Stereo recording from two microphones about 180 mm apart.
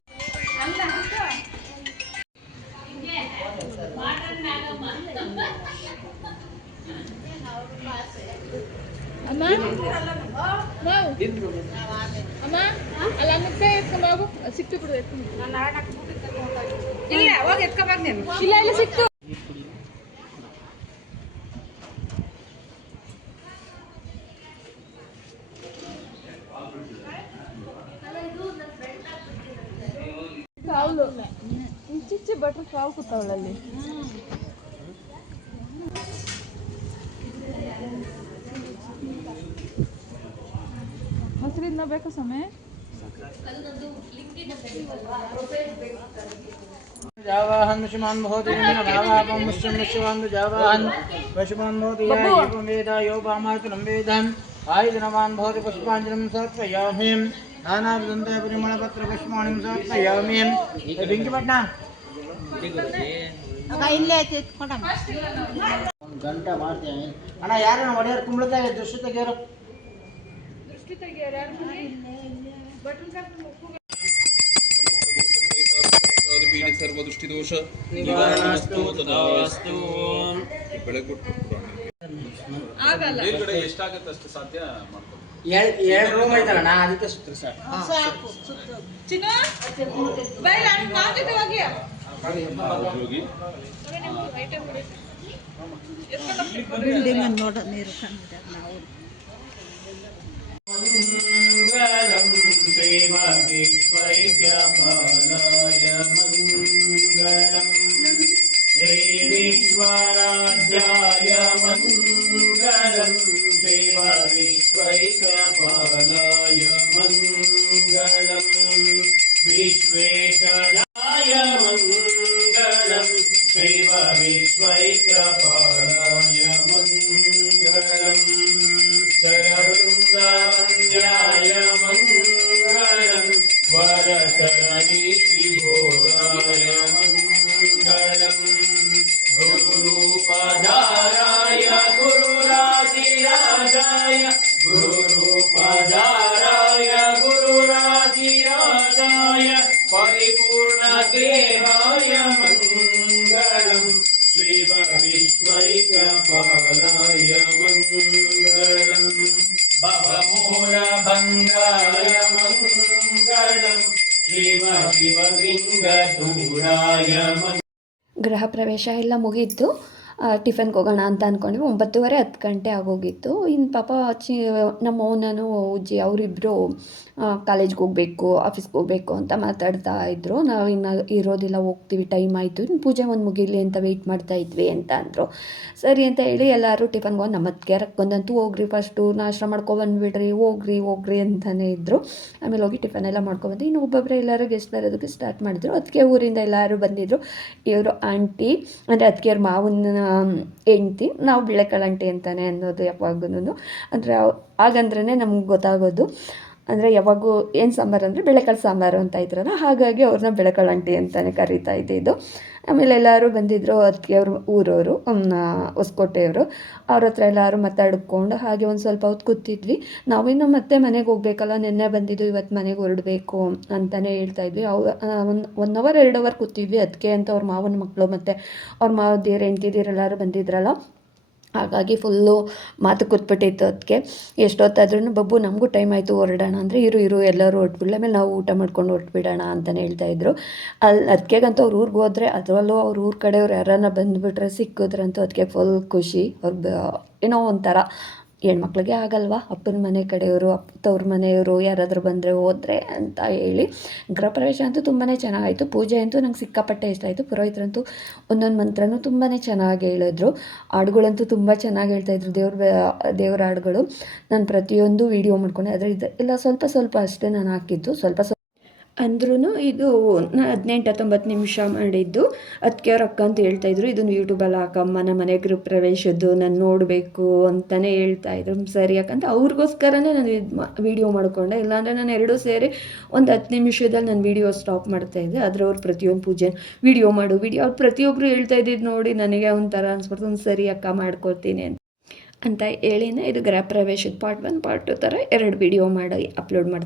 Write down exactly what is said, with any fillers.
ಅಮ್ಮ ಅಮ್ಮ ಅಲ್ಲಿ ಅನ್ನಕ್ಕೆ ಎತ್ಕೊಂಡು ಹೋಗು ಸಿಕ್ತು ಬಿಡು ಇಲ್ಲ ಹೋಗಿ ಎತ್ಕೋಬಾಗ ನೀನು ಇಲ್ಲ ಇಲ್ಲ ಸಿಕ್ತು ಕಾವಲು ಇಂಚಿಚ್ಚಿ ಬಟ್ರೆ ಕಾವು ಕೂತಾವಳಲ್ಲಿ ಮೊಸರಿನ ಬೇಕಾ ಸಮಯ जावाहन मुष्मान भवति नावापम मुष्यम मुष्यवान जावाहन पशुमान भवति एवं वेदा यो बामातनं वेदं आयुधनवान भवति पुष्पाञ्जलिं समर्पयामि नानाविधं परिमलपत्र पुष्पाणिं समर्पयामि बिंकिपट्ना अग इल्ले एत्कोंड गंटा ಮಾಡ್ತೀನಿ ಅಣ್ಣ ಯಾರನ್ನ ಒಡೆಯರ್ ಕುಂಬಳಕಾಯಿ ದೃಷ್ಟಿ ತೆಗೆಯರು ದೃಷ್ಟಿ ತೆಗೆಯರು ಯಾರು ಬಟನ್ ಕಟ್ಟು पीड़ित सर्वदृष्टि दोष निवारणस्तु तदास्तु ಬೆಳಗುಟ್ಟು ಆಗಲ್ಲ ಮೇಲ್ಗಡೆ ಎಷ್ಟು ಆಗುತ್ತೆ ಅಷ್ಟು ಸಾಧ್ಯ ಮಾಡ್ಕೊಳ್ಳಿ ಎರಡು ರೂಮ್ ಐತಲ್ಲ ಅದಕ್ಕೆ ಸುತ್ತ ಸಾಕು ಸುತ್ತ ಚಿನ್ನ ಬೈಲ ನಾ ಜೊತೆ ಹೋಗಿ ಹೋಗಿ ಐಟಂ ಬಿಲ್ಡಿಂಗ್ ಅನ್ನು ನೋಡ ನೀರು ಕಂಡಿದ್ದಾರೆ ನಾವು ಮಂಗಳಂ ಶ್ರೀಮದ್ವಿಶ್ವೈಕ್ಯಪಾಲಾಯ ಮಂಗಳಂ ಶ್ರೀ ವಿಶ್ವರಾಜ್ಯಾಯ ಮಂಗಳಂ ಶ್ರೀಮದ್ವಿಶ್ವೈಕ್ಯಪಾಲಾಯ ಮಂಗಳಂ ವಿಶ್ವೇಶರಾಯ ಮಂಗಳಂ ಶ್ರೀಮದ್ವಿಶ್ವೈಕ್ಯಪಾಲಾಯ ಮಂಗಳಂ चरवृन्दावन्द्याय मङ्गलं वरचरणी त्रिभुवनाय मङ्गलं गुरुरूपधाराय गुरुराजिराजाय गुरुरूपधाराय गुरुराजिराजाय परिपूर्णदेहाय मङ्गलं श्रीविश्वैक्यपालाय मङ्गलं भवमूलभङ्गाय मङ्गलं श्रीमशिवलिङ्गचूडाय मङ्गलं ಗೃಹ ಪ್ರವೇಶ ಎಲ್ಲ ಮುಗಿಯಿತು ಟಿಫನ್ಗೆ ಹೋಗೋಣ ಅಂತ ಅಂದ್ಕೊಂಡ್ವಿ ಒಂಬತ್ತುವರೆ ಹತ್ತು ಗಂಟೆ ಆಗೋಗಿತ್ತು ಇನ್ನು ಪಾಪ ಚಿ ನಮ್ಮ ನಾನು ಉಜ್ಜಿ ಅವರಿಬ್ಬರು ಕಾಲೇಜ್ಗೆ ಹೋಗಬೇಕು ಆಫೀಸ್ಗೆ ಹೋಗಬೇಕು ಅಂತ ಮಾತಾಡ್ತಾ ಇದ್ದರು ನಾವು ಇನ್ನು ಇರೋದಿಲ್ಲ ಹೋಗ್ತೀವಿ ಟೈಮ್ ಆಯಿತು ಇನ್ನು ಪೂಜೆ ಒಂದು ಮುಗಿಲಿ ಅಂತ ವೆಯ್ಟ್ ಮಾಡ್ತಾ ಇದ್ವಿ ಅಂತ ಅಂದರು ಸರಿ ಅಂತ ಹೇಳಿ ಎಲ್ಲರೂ ಟಿಫನ್ಗೆ ಹೋಗಿ ನಮ್ಮ ಅತ್ತಿಗೆರಕ್ಕೆ ಬಂದಂತೂ ಹೋಗ್ರಿ ಫಸ್ಟು ನಾಷ್ಟ ಮಾಡ್ಕೊಬಂದುಬಿಡ್ರಿ ಹೋಗ್ರಿ ಹೋಗ್ರಿ ಅಂತಲೇ ಇದ್ದರು ಆಮೇಲೆ ಹೋಗಿ ಟಿಫನ್ ಎಲ್ಲ ಮಾಡ್ಕೊಬಂದು ಇನ್ನು ಒಬ್ಬೊಬ್ಬರೇ ಎಲ್ಲರೂ ಗೆಸ್ಟ್ ಬರೋದಕ್ಕೆ ಸ್ಟಾರ್ಟ್ ಮಾಡಿದ್ರು ಅದಕ್ಕೆ ಊರಿಂದ ಎಲ್ಲರೂ ಬಂದಿದ್ದರು ಇವರು ಆಂಟಿ ಅಂದರೆ ಅದಕ್ಕೆಯವ್ರ ಮಾವನ ಹೆಂಡ್ತಿ ನಾವು ಬಿಳೆಕಳಂಟಿ ಅಂತಲೇ ಅನ್ನೋದು ಯಾವಾಗೂ ಅಂದರೆ ಹಾಗಂದ್ರೇ ನಮ್ಗೆ ಗೊತ್ತಾಗೋದು ಅಂದರೆ ಯಾವಾಗೂ ಏನು ಸಾಂಬಾರು ಅಂದರೆ ಬೆಳೆಕಾಳು ಸಾಂಬಾರು ಅಂತ ಇದ್ರಲ್ಲ ಹಾಗಾಗಿ ಅವ್ರನ್ನ ಬೆಳೆಕಾಳಂಟಿ ಅಂತಲೇ ಕರೀತಾ ಇದ್ದಿದ್ದು ಆಮೇಲೆ ಎಲ್ಲರೂ ಬಂದಿದ್ದರು ಅದಕ್ಕೆ ಅವರು ಊರವರು ಹೊಸಕೋಟೆಯವರು ಅವ್ರ ಹತ್ರ ಎಲ್ಲರೂ ಮಾತಾಡ್ಕೊಂಡು ಹಾಗೆ ಒಂದು ಸ್ವಲ್ಪ ಹೊತ್ತು ಕೂತಿದ್ವಿ ನಾವಿನ್ನು ಮತ್ತೆ ಮನೆಗೆ ಹೋಗ್ಬೇಕಲ್ಲ ನೆನ್ನೆ ಬಂದಿದ್ದು ಇವತ್ತು ಮನೆಗೆ ಹೊರಡಬೇಕು ಅಂತಲೇ ಹೇಳ್ತಾಯಿದ್ವಿ ಅವು ಒಂದು ಒನ್ ಅವರ್ ಎರಡು ಅವರ್ ಕೂತಿದ್ವಿ ಅದಕ್ಕೆ ಅಂತ ಅವ್ರ ಮಾವನ ಮಕ್ಕಳು ಮತ್ತು ಅವ್ರ ಮಾವದಿರು ಹೆಂಡ್ತಿದಿರು ಎಲ್ಲರೂ ಬಂದಿದ್ರಲ್ಲ ಹಾಗಾಗಿ ಫುಲ್ಲು ಮಾತು ಕೂತ್ಬಿಟ್ಟಿತ್ತು ಅದಕ್ಕೆ ಎಷ್ಟೊತ್ತಾದ್ರೂ ಬಬ್ಬು ನಮಗೂ ಟೈಮ್ ಆಯಿತು ಹೊರಡೋಣ ಅಂದರೆ ಇರು ಇರು ಎಲ್ಲರೂ ಹೊರಟ್ಬಿಡ್ಲ ಆಮೇಲೆ ನಾವು ಊಟ ಮಾಡ್ಕೊಂಡು ಹೊರಟ್ಬಿಡೋಣ ಅಂತಲೇ ಹೇಳ್ತಾಯಿದ್ರು ಅಲ್ಲಿ ಅದಕ್ಕೆಗಂತೂ ಅವ್ರ ಊರಿಗೆ ಹೋದರೆ ಅದರಲ್ಲೂ ಅವ್ರ ಊರ ಕಡೆಯವ್ರು ಯಾರನ್ನ ಬಂದುಬಿಟ್ರೆ ಸಿಕ್ಕಿದ್ರಂತೂ ಅದಕ್ಕೆ ಫುಲ್ ಖುಷಿ ಅವ್ರ ಏನೋ ಒಂಥರ ಹೆಣ್ಮಕ್ಳಿಗೆ ಆಗಲ್ವಾ ಅಪ್ಪನ ಮನೆ ಕಡೆಯವರು ಅಪ್ಪವ್ರ ಮನೆಯವರು ಯಾರಾದರೂ ಬಂದರೆ ಹೋದರೆ ಅಂತ ಹೇಳಿ ಗೃಹ ಪ್ರವೇಶ ಅಂತೂ ತುಂಬಾ ಚೆನ್ನಾಗಾಯಿತು ಪೂಜೆ ಅಂತೂ ನಂಗೆ ಸಿಕ್ಕಾಪಟ್ಟೆ ಇಷ್ಟ ಆಯಿತು ಪುರೋಹಿತರಂತೂ ಒಂದೊಂದು ಮಂತ್ರನೂ ತುಂಬಾ ಚೆನ್ನಾಗಿ ಹೇಳಿದ್ರು ಹಾಡುಗಳಂತೂ ತುಂಬ ಚೆನ್ನಾಗಿ ಹೇಳ್ತಾಯಿದ್ರು ದೇವ್ರ ದೇವ್ರ ಹಾಡುಗಳು ನಾನು ಪ್ರತಿಯೊಂದು ವೀಡಿಯೋ ಮಾಡ್ಕೊಂಡೆ ಆದರೆ ಇದು ಇಲ್ಲ ಸ್ವಲ್ಪ ಸ್ವಲ್ಪ ಅಷ್ಟೇ ನಾನು ಹಾಕಿದ್ದು ಸ್ವಲ್ಪ ಸ್ವಲ್ಪ ಅಂದ್ರೂ ಇದು ನಾ ಹದಿನೆಂಟು ಹತ್ತೊಂಬತ್ತು ನಿಮಿಷ ಮಾಡಿದ್ದು ಅದಕ್ಕೆ ಅವ್ರ ಅಕ್ಕ ಅಂತ ಹೇಳ್ತಾಯಿದ್ರು ಇದನ್ನು ಯೂಟ್ಯೂಬಲ್ಲಿ ಹಾಕಮ್ಮ ನಮ್ಮ ಮನೆ ಗೃಹ ಪ್ರವೇಶದ್ದು ನಾನು ನೋಡಬೇಕು ಅಂತಲೇ ಹೇಳ್ತಾಯಿದ್ರು ಸರಿ ಯಾಕಂತ ಅವ್ರಿಗೋಸ್ಕರನೇ ನಾನು ಇದು ವೀಡಿಯೋ ಮಾಡಿಕೊಂಡೆ ಇಲ್ಲಾಂದರೆ ನಾನು ಎರಡೂ ಸೇರಿ ಒಂದು ಹತ್ತು ನಿಮಿಷದಲ್ಲಿ ನಾನು ವೀಡಿಯೋ ಸ್ಟಾಪ್ ಮಾಡ್ತಾಯಿದ್ದೆ ಆದರೆ ಅವ್ರು ಪ್ರತಿಯೊಂದು ಪೂಜೆ ವೀಡಿಯೋ ಮಾಡು ವೀಡಿಯೋ ಅವ್ರು ಪ್ರತಿಯೊಬ್ಬರು ಹೇಳ್ತಾಯಿದ್ದು ನೋಡಿ ನನಗೆ ಒಂಥರ ಅನ್ಸ್ಬಿಡ್ತು ಒಂದು ಸರಿ ಅಕ್ಕ ಮಾಡ್ಕೊಳ್ತೀನಿ ಅಂತ ಅಂತ ಹೇಳಿನೇ ಇದು ಗೃಹ ಪ್ರವೇಶದ ಪಾರ್ಟ್ ಒನ್ ಪಾರ್ಟ್ ಟು ಥರ ಎರಡು ವೀಡಿಯೋ ಮಾಡಿ ಅಪ್ಲೋಡ್ ಮಾಡ್ತೀನಿ.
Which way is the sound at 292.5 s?
45° right (ahead or behind).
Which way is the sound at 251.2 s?
20° right (ahead or behind).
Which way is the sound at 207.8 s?
20° right (ahead or behind).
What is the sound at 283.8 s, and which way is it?
A woman's voice, 30° right (ahead or behind).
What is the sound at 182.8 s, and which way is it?
A woman's voice, 15° right (ahead or behind).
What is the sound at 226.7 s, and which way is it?
Speech, 15° right (ahead or behind).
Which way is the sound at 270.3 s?
25° right (ahead or behind).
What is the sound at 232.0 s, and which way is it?
Speech, 20° right (ahead or behind).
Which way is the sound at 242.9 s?
25° right (ahead or behind).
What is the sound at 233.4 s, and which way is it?
Speech, 35° right (ahead or behind).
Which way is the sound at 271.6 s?
35° right (ahead or behind).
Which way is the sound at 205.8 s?
15° right (ahead or behind).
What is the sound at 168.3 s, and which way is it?
Speech, 25° right (ahead or behind).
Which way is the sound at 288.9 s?
25° right (ahead or behind).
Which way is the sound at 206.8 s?
35° right (ahead or behind).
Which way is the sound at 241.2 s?
25° right (ahead or behind).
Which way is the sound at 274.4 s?
30° right (ahead or behind).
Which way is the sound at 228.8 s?
20° right (ahead or behind).